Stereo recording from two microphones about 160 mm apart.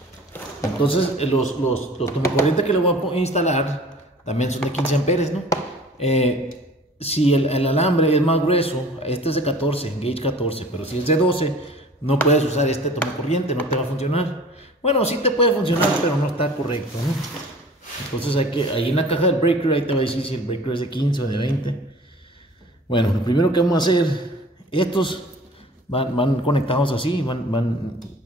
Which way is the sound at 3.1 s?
40° left (ahead or behind).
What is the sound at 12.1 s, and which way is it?
A man's voice, 40° left (ahead or behind).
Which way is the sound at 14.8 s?
40° left (ahead or behind).